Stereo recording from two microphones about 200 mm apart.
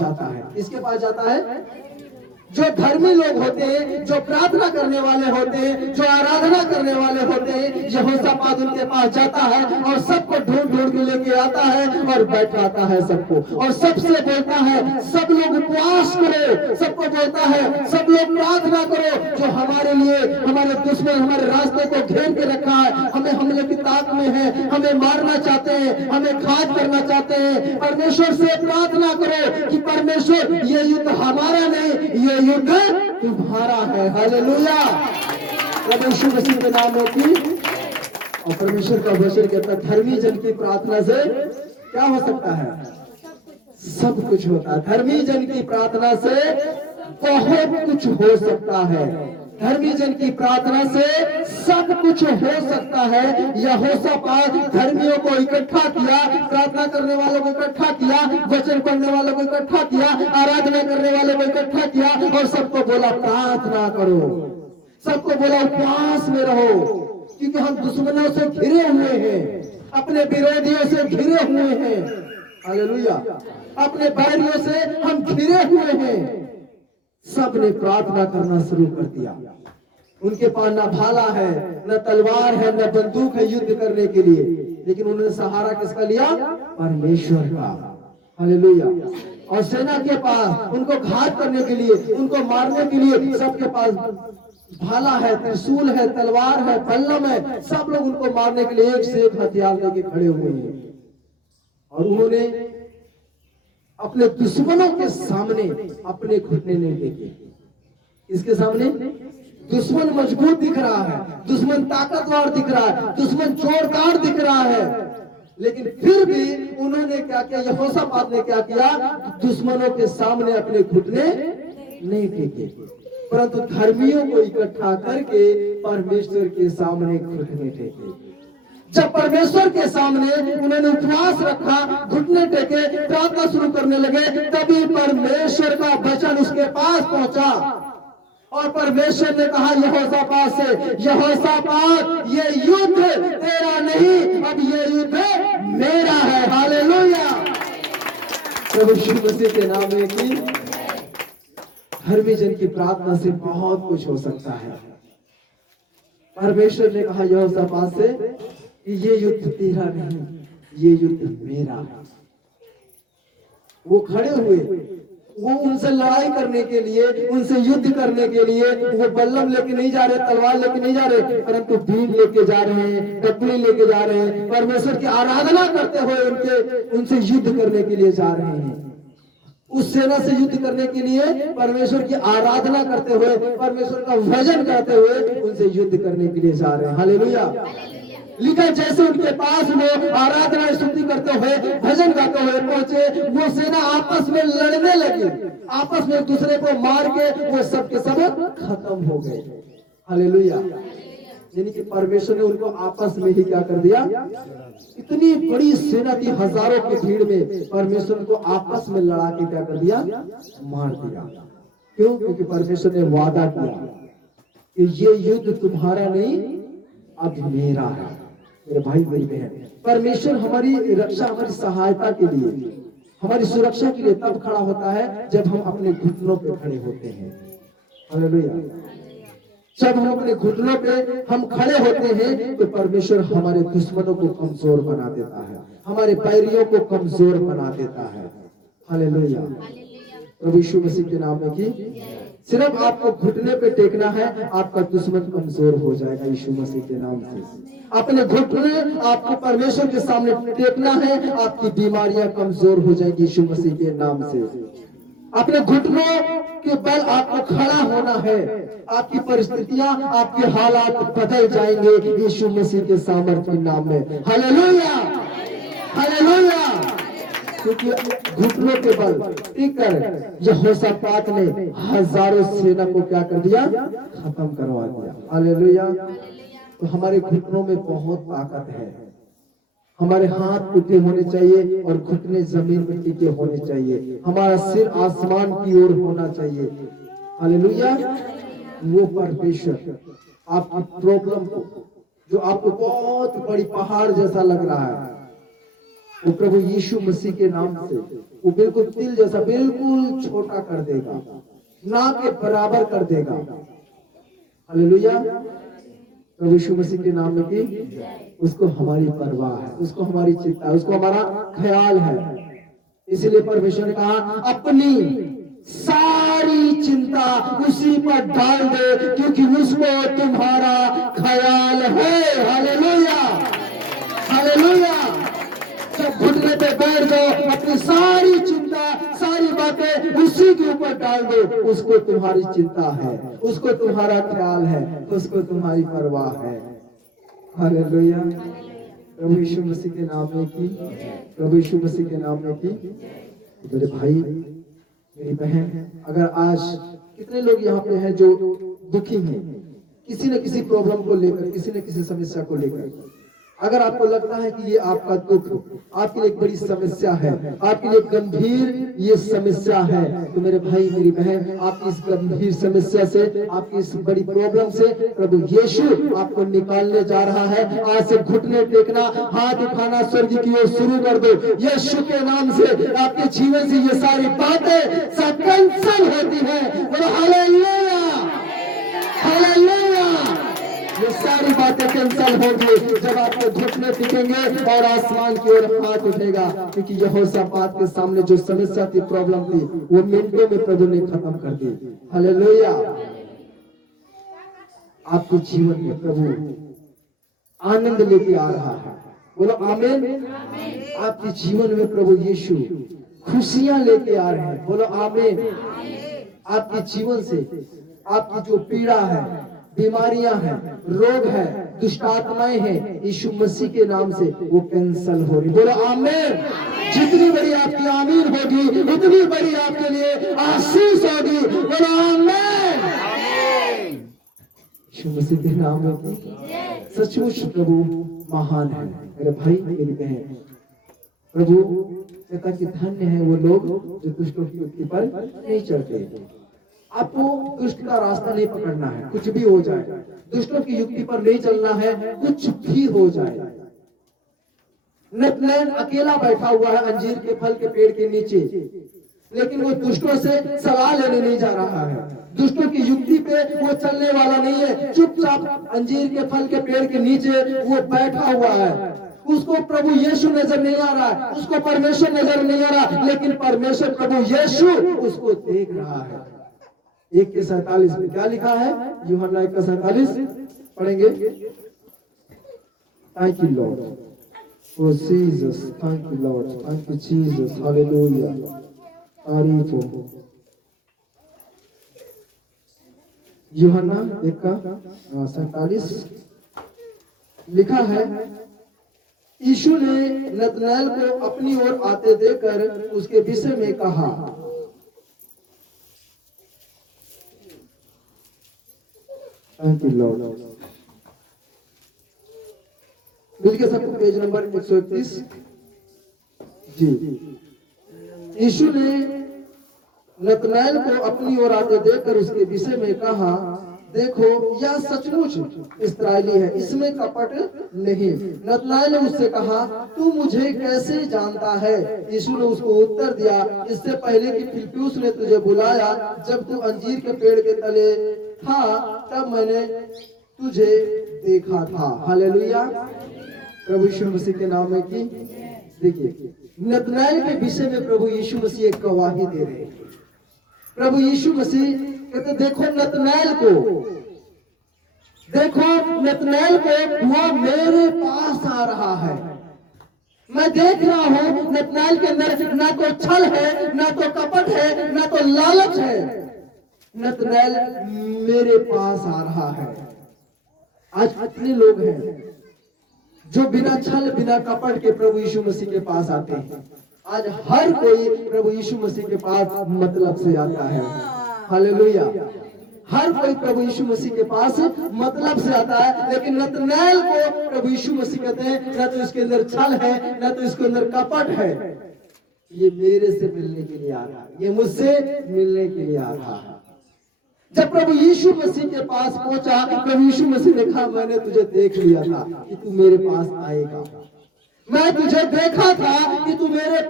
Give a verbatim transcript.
जाता है, किसके पास जाता है? जो धर्मी लोग होते हैं, जो प्रार्थना करने वाले होते हैं, जो आराधना करने वाले होते हैं, यहोशापात उनके पास जाता है और सबको ढूंढ ढूंढ के लेके आता है और बैठाता है सबको, और सबसे बोलता है सब लोग उपवास करो, सबको बोलता है सब लोग प्रार्थना करो, जो हमारे लिए हमारे दुश्मन हमारे रास्ते को घेर के रखा है, हमें हमले की ताक में है, हमें मारना चाहते हैं, हमें घात करना चाहते हैं, परमेश्वर से प्रार्थना करो कि परमेश्वर ये युद्ध हमारा नहीं, ये युद्ध तुम्हारा है। हालेलुया, प्रभु यीशु मसीह के नाम में की। और परमेश्वर का वचन कहता है धर्मी जन की प्रार्थना से क्या हो सकता है? सब कुछ होता है। धर्मी जन की प्रार्थना से बहुत कुछ हो सकता है। धर्मी जन की प्रार्थना से सब कुछ हो सकता है। यहोशापात धर्मियों को इकट्ठा किया, प्रार्थना करने वालों को इकट्ठा किया, वचन पढ़ने वालों को इकट्ठा किया, आराधना करने वालों को इकट्ठा किया और सबको बोला प्रार्थना करो, सबको बोला उपवास में रहो, क्योंकि हम दुश्मनों से घिरे हुए हैं, अपने विरोधियों से घिरे हुए हैं। हालेलुया, अपने बैरियों से हम घिरे हुए हैं। सब ने प्रार्थना करना शुरू कर दिया। उनके पास न भाला है, न तलवार है, न बंदूक है युद्ध करने के लिए, लेकिन उन्होंने सहारा किसका लिया? परमेश्वर का। हालेलुया। और सेना के पास उनको घात करने के लिए, उनको मारने के लिए सबके पास भाला है, त्रिशूल है, तलवार है, बल्लम है, सब लोग उनको मारने के लिए एक से एक हथियार लेके खड़े हुए हैं। और उन्होंने अपने दुश्मनों के सामने अपने घुटने नहीं टेके। इसके सामने दुश्मन मजबूत दिख रहा है, दुश्मन ताकतवर दिख रहा है, दुश्मन जोरदार दिख रहा है, लेकिन फिर भी उन्होंने क्या किया? यहोशापात ने क्या किया? दुश्मनों के सामने अपने घुटने नहीं टेके, परंतु धर्मियों को इकट्ठा करके परमेश्वर के सामने घुटने टेके। जब परमेश्वर के सामने उन्होंने उपवास रखा, घुटने टेके, प्रार्थना शुरू करने लगे, तभी परमेश्वर का वचन उसके पास पहुंचा और परमेश्वर ने कहा यहोशापात से, यहोशापात ये युद्ध तेरा नहीं, अब ये युद्ध मेरा है। हालेलुया, प्रभु यीशु मसीह के नाम में की। धर्मी जन की प्रार्थना से बहुत कुछ हो सकता है। परमेश्वर ने कहा यहोशापात से कि ये युद्ध तेरा नहीं, ये युद्ध मेरा है। वो खड़े हुए, वो उनसे लड़ाई करने के लिए, उनसे युद्ध करने के लिए वो बल्लम लेके नहीं जा रहे, तलवार लेके नहीं जा रहे, परंतु बीन लेके जा रहे हैं, टपली लेके जा रहे हैं, परमेश्वर की आराधना करते हुए उनके उनसे युद्ध करने के लिए जा रहे हैं। उस सेना से युद्ध करने के लिए परमेश्वर की आराधना करते हुए, परमेश्वर का भजन करते हुए उनसे युद्ध करने के लिए जा रहे हैं। हालेलुया। लेकिन जैसे उनके पास वो आराधना स्तुति करते हुए, भजन गाते हुए पहुंचे, वो सेना आपस में लड़ने लगी, आपस में एक दूसरे को मार के वो सब के सब खत्म हो गए। हालेलुया। यानी कि परमेश्वर ने उनको आपस में ही क्या कर दिया, इतनी बड़ी सेना थी, हजारों की भीड़ में परमेश्वर को आपस में लड़ा के क्या कर दिया, मार दिया। क्यों? क्योंकि परमेश्वर ने वादा किया कि ये युद्ध तुम्हारा नहीं, अब मेरा है। मेरे भाई मेरी बहन, परमेश्वर हमारी रक्षा, हमारी सहायता के लिए, हमारी सुरक्षा के लिए तब खड़ा होता है जब हम अपने घुटनों पे खड़े होते हैं। हालेलुया। जब हम अपने घुटनों पे हम खड़े होते हैं तो परमेश्वर हमारे दुश्मनों को कमजोर बना देता है, हमारे बैरियों को कमजोर बना देता है। हालेलुया। प्रभु यीशु मसीह के नाम में की सिर्फ आपको घुटने पे टेकना है, आपका दुश्मन कमजोर हो जाएगा यीशु मसीह के नाम से। अपने घुटने आपको परमेश्वर के सामने टेकना है, आपकी बीमारियां कमजोर हो जाएंगी यीशु मसीह के नाम से। अपने घुटनों के बल आपको खड़ा होना है, आपकी परिस्थितियां, आपके हालात बदल जाएंगे यीशु मसीह के सामर्थ्य के नाम में। Hallelujah, hallelujah. क्योंकि घुटनों के बल टिक कर यहोशापात ने हजारों सेना को क्या कर दिया, खत्म करवा दिया। हालेलुया। तो हमारे घुटनों में बहुत ताकत है। हमारे हाथ टूटे होने चाहिए और घुटने जमीन में टिके होने चाहिए, हमारा सिर आसमान की ओर होना चाहिए। हालेलुया। वो परमेश्वर आपकी प्रॉब्लम को, जो आपको बहुत बड़ी पहाड़ जैसा लग रहा है, वो प्रभु यीशु मसीह के नाम से वो बिल्कुल तिल जैसा बिल्कुल छोटा कर देगा, ना के बराबर कर देगा। हालेलुया, प्रभु यीशु मसीह के नाम में की उसको हमारी परवाह है, उसको हमारी चिंता है, उसको हमारा ख्याल है। इसलिए परमेश्वर ने कहा अपनी सारी चिंता उसी पर डाल दे, क्योंकि उसको तुम्हारा ख्याल है। Hallelujah, hallelujah. जब घुटने पे बैठ जाओ, अपनी सारी चिंता, सारी बातें उसी के ऊपर डाल दो। उसको तुम्हारी चिंता है, उसको तुम्हारा ख्याल है, उसको तुम्हारी परवाह है। हालेलुया, प्रभु यीशु मसीह के नाम में की, प्रभु यीशु मसीह के नाम में की। मेरे भाई, मेरी बहन, अगर आज कितने लोग यहाँ पे हैं जो दुखी हैं किसी न किसी प्रॉब्लम को लेकर, किसी न किसी समस्या को लेकर। अगर आपको लगता है कि ये आपका दुख आपके लिए एक बड़ी समस्या है, आपके लिए गंभीर ये समस्या है, तो मेरे भाई मेरी बहन, आपकी इस गंभीर समस्या से, आपकी इस बड़ी प्रॉब्लम से प्रभु यीशु आपको निकालने जा रहा है। आज से घुटने टेकना, हाथ उठाना स्वर्ग की ओर शुरू कर दो। यीशु के नाम से आपके जीवन से ये सारी बातें सब कैंसल होती है। Hallelujah, hallelujah. ये सारी बातें कैंसल होंगी जब आपको घुटने टिकेंगे और आसमान की ओर हाथ उठेगा, क्योंकि यहोशापात के सामने जो समस्या थी, प्रॉब्लम थी, वो मिनटों में प्रभु ने खत्म कर दी। हालेलुया। आपके जीवन में प्रभु आनंद लेके आ रहा है। बोलो आमीन। आपके जीवन में प्रभु यीशु खुशियां लेके आ रहे हैं। बोलो आमीन। आपके जीवन से आपकी जो पीड़ा है, बीमारियां हैं, रोग है, दुष्ट आत्माएं हैं, यीशु मसीह के नाम से वो कैंसल हो रही। बोलो आमीन। जितनी बड़ी आपकी आमीन होगी, उतनी बड़ी आपके लिए आशीष होगी। बोलो आमीन। यीशु मसीह के नाम में सचमुच प्रभु महान है। मेरे भाई मेरी बहन, प्रभु कहता कि धन्य है वो लोग जो दुष्टों की युक्ति पर नहीं चलते। आपको दुष्ट का रास्ता नहीं पकड़ना है, कुछ भी हो जाए। दुष्टों की युक्ति पर नहीं चलना है, कुछ भी हो जाए। नतनएल अकेला बैठा हुआ है अंजीर के फल के पेड़ के नीचे, लेकिन वो दुष्टों से सलाह लेने नहीं जा रहा है। दुष्टों की युक्ति पे वो चलने वाला नहीं है। चुपचाप अंजीर के फल के पेड़ के नीचे वो बैठा हुआ है। उसको प्रभु यीशु नजर नहीं आ रहा है, उसको परमेश्वर नजर नहीं आ रहा, लेकिन परमेश्वर प्रभु यीशु उसको देख रहा है। एक के सैतालीस में क्या लिखा है? यूहन्ना एक का सैतालीस पढ़ेंगे। Thank you Lord, O Jesus, thank you Lord, thank you Jesus, hallelujah, तारीफ हो। यूहन्ना एक का सैतालीस लिखा है, यीशु ने नतनएल को अपनी ओर आते देखकर उसके विषय में कहा, थैंक यू लॉर्ड। मिलके सबको पेज नंबर एक सौ इकतीस जी। यीशु ने नतनएल को अपनी ओर आते देखकर उसके विषय में कहा, देखो यह सचमुच इस्राएली है, इसमें कपट नहीं। नतनएल ने उससे कहा, तू मुझे कैसे जानता है? यीशु ने उसको उत्तर दिया, इससे पहले कि फिलिप्पुस ने तुझे बुलाया, जब तू अंजीर के पेड़ के तले था, तब मैंने तुझे देखा था। हालेलुया, प्रभु यीशु मसीह के नाम में की। देखिए, नतनएल के विषय में प्रभु यीशु मसीह एक गवाही दे रहे हैं। प्रभु यीशु मसीह कहते, देखो नतनएल को, देखो नतनएल को, वो मेरे पास आ रहा है। मैं देख रहा हूं नतनएल के अंदर ना तो छल है, ना तो कपट है, ना तो लालच है। नतनएल मेरे पास आ रहा है। आज कितने लोग हैं जो बिना छल बिना कपट के प्रभु यीशु मसीह के पास आते हैं? आज हर कोई प्रभु यीशु मसीह के पास मतलब से आता है। हालेलुया, हर कोई प्रभु यीशु मसीह के पास मतलब से आता है। लेकिन नतनएल को प्रभु यीशु मसीह कहते हैं, ना तो इसके अंदर छल है, ना तो इसके अंदर कपट है। ये मेरे से मिलने के लिए आ रहा है, ये मुझसे मिलने के लिए आ रहा है। जब प्रभु यीशु मसीह के पास पहुंचा, प्रभु यीशु मसीह ने कहा, मैंने तुझे देख लिया था कि तू मेरे पास आएगा। मैं तुझे देखा था कि तू मेरे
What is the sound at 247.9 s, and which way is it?
A man's voice, 50° right (ahead or behind).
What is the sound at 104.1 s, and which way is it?
A man's voice, 50° right (ahead or behind).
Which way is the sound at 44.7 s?
50° right (ahead or behind).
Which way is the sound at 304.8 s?
50° right (ahead or behind).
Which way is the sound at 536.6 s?
50° right (ahead or behind).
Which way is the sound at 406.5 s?
50° right (ahead or behind).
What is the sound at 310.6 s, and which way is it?
Music, 50° right (ahead or behind).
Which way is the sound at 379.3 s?
50° right (ahead or behind).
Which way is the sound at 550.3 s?
50° right (ahead or behind).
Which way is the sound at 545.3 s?
50° right (ahead or behind).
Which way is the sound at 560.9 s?
50° right (ahead or behind).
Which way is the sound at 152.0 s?
50° right (ahead or behind).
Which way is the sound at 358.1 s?
50° right (ahead or behind).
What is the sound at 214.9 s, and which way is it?
A man's voice, 50° right (ahead or behind).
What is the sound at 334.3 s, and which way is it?
A man's voice, 50° right (ahead or behind).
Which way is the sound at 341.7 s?
50° right (ahead or behind).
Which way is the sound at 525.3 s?
50° right (ahead or behind).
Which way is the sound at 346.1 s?
50° right (ahead or behind).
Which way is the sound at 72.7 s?
50° right (ahead or behind).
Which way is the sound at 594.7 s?
50° right (ahead or behind).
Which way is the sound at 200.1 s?
50° right (ahead or behind).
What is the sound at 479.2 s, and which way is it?
Speech, 50° right (ahead or behind).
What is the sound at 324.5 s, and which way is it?
Music, 50° right (ahead or behind).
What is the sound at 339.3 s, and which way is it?
Speech, 50° right (ahead or behind).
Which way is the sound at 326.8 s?
50° right (ahead or behind).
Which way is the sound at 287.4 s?
50° right (ahead or behind).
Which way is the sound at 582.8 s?
50° right (ahead or behind).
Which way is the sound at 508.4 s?
50° right (ahead or behind).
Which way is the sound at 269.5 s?
50° right (ahead or behind).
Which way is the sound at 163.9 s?
50° right (ahead or behind).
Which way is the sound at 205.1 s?
50° right (ahead or behind).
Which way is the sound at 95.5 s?
50° right (ahead or behind).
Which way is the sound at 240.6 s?
50° right (ahead or behind).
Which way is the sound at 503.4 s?
50° right (ahead or behind).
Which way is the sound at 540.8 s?
50° right (ahead or behind).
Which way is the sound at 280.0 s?
50° right (ahead or behind).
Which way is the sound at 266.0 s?
50° right (ahead or behind).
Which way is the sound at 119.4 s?
50° right (ahead or behind).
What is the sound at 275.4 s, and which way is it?
Speech, 50° right (ahead or behind).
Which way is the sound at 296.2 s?
50° right (ahead or behind).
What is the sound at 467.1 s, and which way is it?
A man's voice, 50° right (ahead or behind).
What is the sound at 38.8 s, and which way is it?
A man's voice, 50° right (ahead or behind).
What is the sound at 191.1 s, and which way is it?
Speech, 50° right (ahead or behind).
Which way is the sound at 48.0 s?
50° right (ahead or behind).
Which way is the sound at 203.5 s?
50° right (ahead or behind).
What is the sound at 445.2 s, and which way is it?
A man's voice, 50° right (ahead or behind).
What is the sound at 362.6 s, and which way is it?
A man's voice, 50° right (ahead or behind).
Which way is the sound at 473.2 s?
50° right (ahead or behind).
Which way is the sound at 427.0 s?
50° right (ahead or behind).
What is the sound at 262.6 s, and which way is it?
Speech, 50° right (ahead or behind).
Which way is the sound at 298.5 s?
50° right (ahead or behind).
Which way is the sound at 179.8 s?
50° right (ahead or behind).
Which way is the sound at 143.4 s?
50° right (ahead or behind).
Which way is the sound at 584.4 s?
50° right (ahead or behind).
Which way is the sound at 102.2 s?
50° right (ahead or behind).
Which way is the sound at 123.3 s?
50° right (ahead or behind).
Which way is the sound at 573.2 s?
50° right (ahead or behind).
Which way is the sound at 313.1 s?
50° right (ahead or behind).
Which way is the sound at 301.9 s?
50° right (ahead or behind).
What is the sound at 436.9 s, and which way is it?
A man's voice, 50° right (ahead or behind).